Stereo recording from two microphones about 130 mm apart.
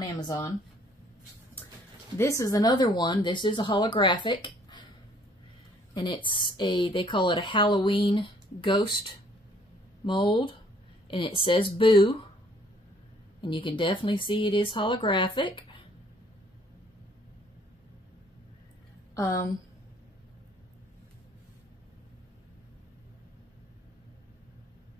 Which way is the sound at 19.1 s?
25° left (ahead or behind).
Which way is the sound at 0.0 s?
35° left (ahead or behind).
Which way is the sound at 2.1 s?
25° left (ahead or behind).